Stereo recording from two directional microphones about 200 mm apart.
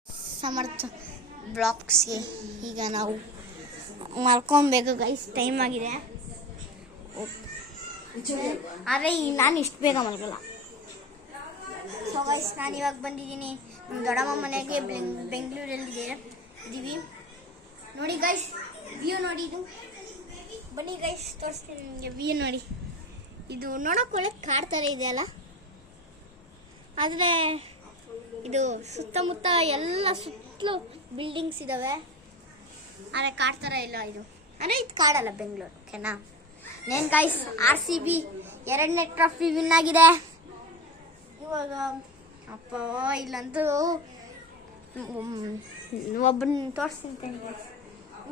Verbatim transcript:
ಸಮರ್ಥ ಬ್ಲಾಗ್ಸ್ಗೆ ಈಗ ನಾವು ಮಲ್ಕೊಬೇಕು guys, time ಆಗಿದೆ. ಆದರೆ ನಾನು ಇಷ್ಟು ಬೇಗ ಮಲ್ಗಲ್ಲ. ಸೊ ಗೈಸ್ ನಾನು ಇವಾಗ ಬಂದಿದ್ದೀನಿ ನಮ್ಮ ದೊಡ್ಡಮ್ಮ ಮನೆಗೆ, ಬೆಂಗಳೂರಲ್ಲಿದೆ ಇದ್ದೀವಿ. ನೋಡಿ ಗೈಸ್ ವ್ಯೂ ನೋಡಿ, ಇದು ಬನ್ನಿ ಗೈಸ್ ತೋರಿಸ್ತೀನಿ ನಿಮಗೆ ವ್ಯೂ ನೋಡಿ. ಇದು ನೋಡೋಕೆ ಒಳ್ಳೆ ಕಾಡ್ ಥರ ಇದೆ ಅಲ್ಲ, ಆದರೆ ಇದು ಸುತ್ತಮುತ್ತ ಎಲ್ಲ ಸುತ್ತಲೂ ಬಿಲ್ಡಿಂಗ್ಸ್ ಇದ್ದಾವೆ, ಆದರೆ ಕಾಡ್ ಥರ ಇಲ್ಲ ಇದು. ಅಂದರೆ ಇದು ಕಾಡಲ್ಲ ಬೆಂಗಳೂರು, ಓಕೆನಾ. ನೇನು ಗೈಸ್ ಆರ್ ಸಿ ಬಿ ಎರಡನೇ ಟ್ರಾಫಿ ವಿನ್ ಆಗಿದೆ. ಇವಾಗ ಅಪ್ಪ ಇಲ್ಲಂತೂ ಒಬ್ಬನ ತೋರಿಸ್ತೀನಿ.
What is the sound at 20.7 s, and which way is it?
A woman's voice, 25° right (ahead or behind).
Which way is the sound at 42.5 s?
5° right (ahead or behind).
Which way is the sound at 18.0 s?
50° right (ahead or behind).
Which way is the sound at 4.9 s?
50° right (ahead or behind).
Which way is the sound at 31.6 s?
10° right (ahead or behind).